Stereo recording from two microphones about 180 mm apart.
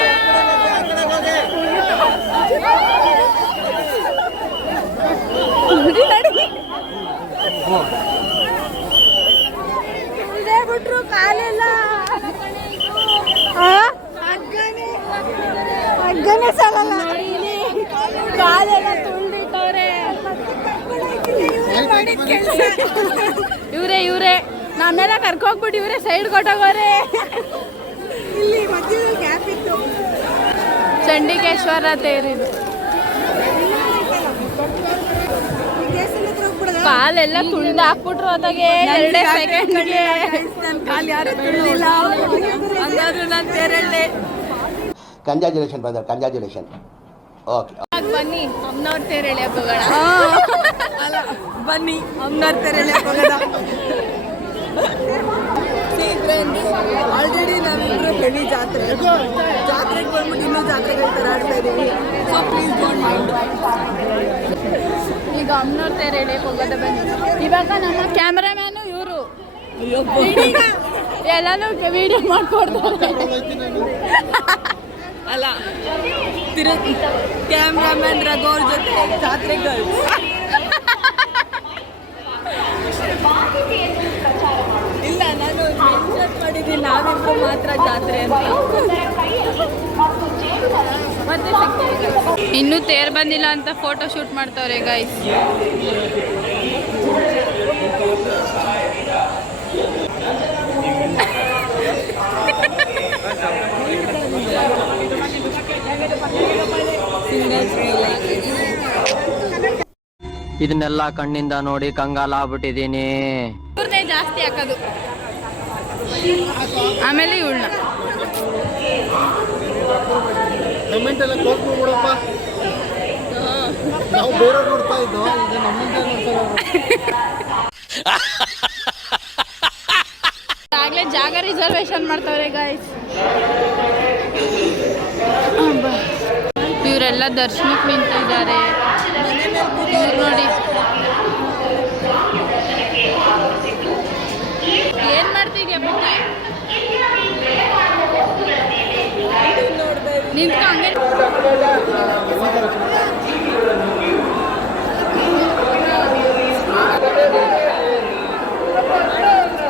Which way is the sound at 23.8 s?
5° left (ahead or behind).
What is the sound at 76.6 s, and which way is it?
Speech, 90° right.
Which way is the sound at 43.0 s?
5° left (ahead or behind).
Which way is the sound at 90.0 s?
10° right (ahead or behind).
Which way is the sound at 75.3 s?
40° right (ahead or behind).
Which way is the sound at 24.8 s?
15° left (ahead or behind).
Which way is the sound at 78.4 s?
20° right (ahead or behind).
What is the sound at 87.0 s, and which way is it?
Speech, 10° left (ahead or behind).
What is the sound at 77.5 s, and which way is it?
Speech, 35° right (ahead or behind).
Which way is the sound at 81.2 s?
15° right (ahead or behind).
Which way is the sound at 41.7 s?
10° left (ahead or behind).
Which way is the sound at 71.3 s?
Centre (ahead or behind).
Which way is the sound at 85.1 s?
45° right (ahead or behind).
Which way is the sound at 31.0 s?
5° left (ahead or behind).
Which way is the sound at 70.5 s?
40° left (ahead or behind).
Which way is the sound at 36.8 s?
5° left (ahead or behind).